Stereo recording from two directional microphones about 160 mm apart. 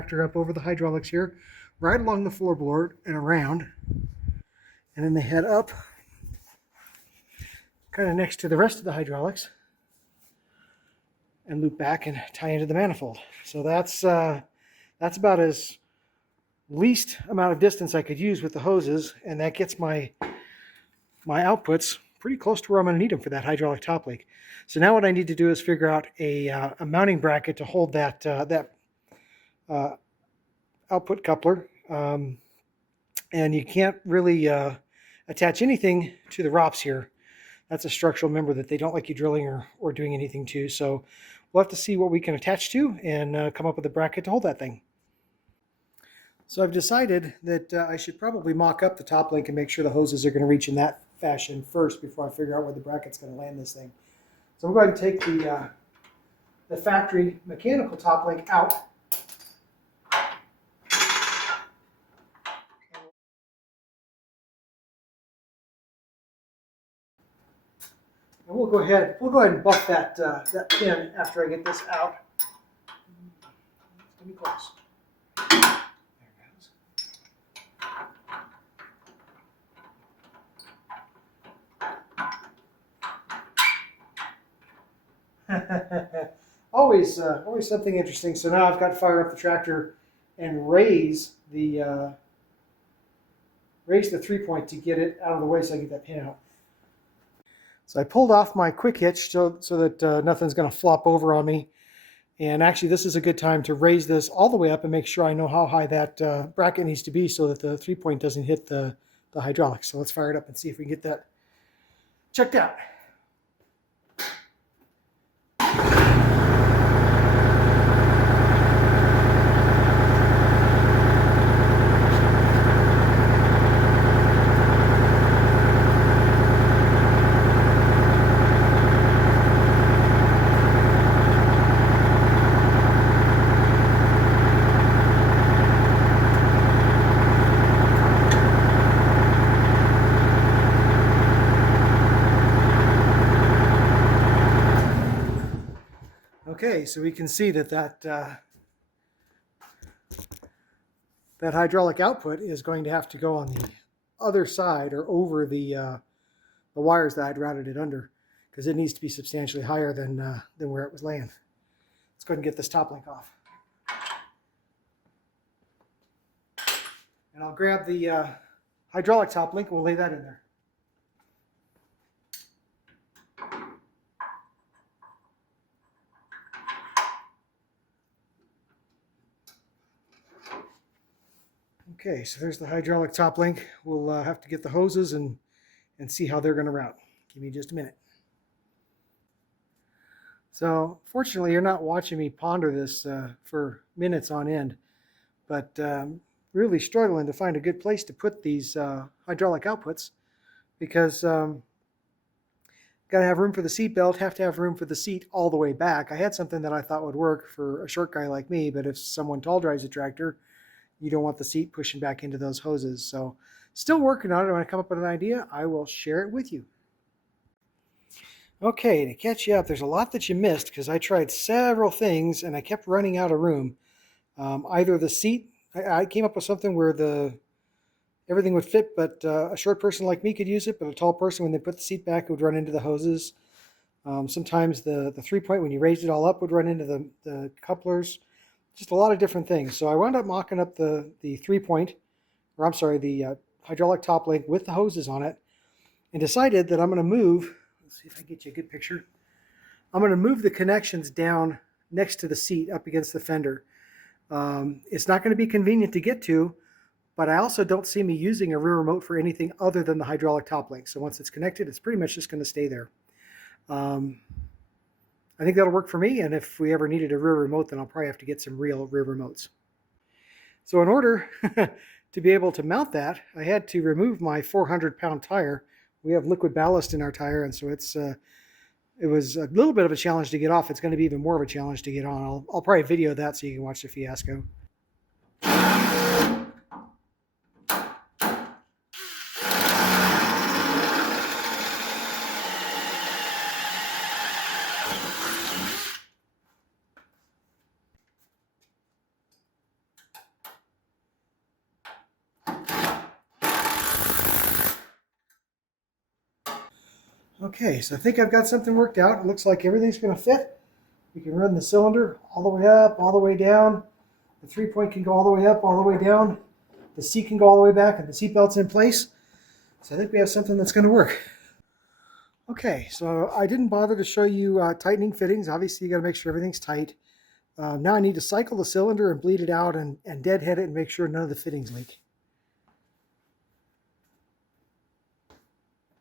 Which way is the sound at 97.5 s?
25° left (ahead or behind).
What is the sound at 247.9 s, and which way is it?
Speech, 15° right (ahead or behind).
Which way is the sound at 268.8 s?
10° right (ahead or behind).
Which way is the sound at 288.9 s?
5° right (ahead or behind).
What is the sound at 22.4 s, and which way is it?
Speech, 5° left (ahead or behind).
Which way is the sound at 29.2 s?
Centre (ahead or behind).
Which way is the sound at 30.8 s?
Centre (ahead or behind).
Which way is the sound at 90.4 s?
40° left (ahead or behind).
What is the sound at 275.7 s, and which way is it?
Speech, 10° left (ahead or behind).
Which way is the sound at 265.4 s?
10° right (ahead or behind).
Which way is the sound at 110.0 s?
80° left.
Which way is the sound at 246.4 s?
Centre (ahead or behind).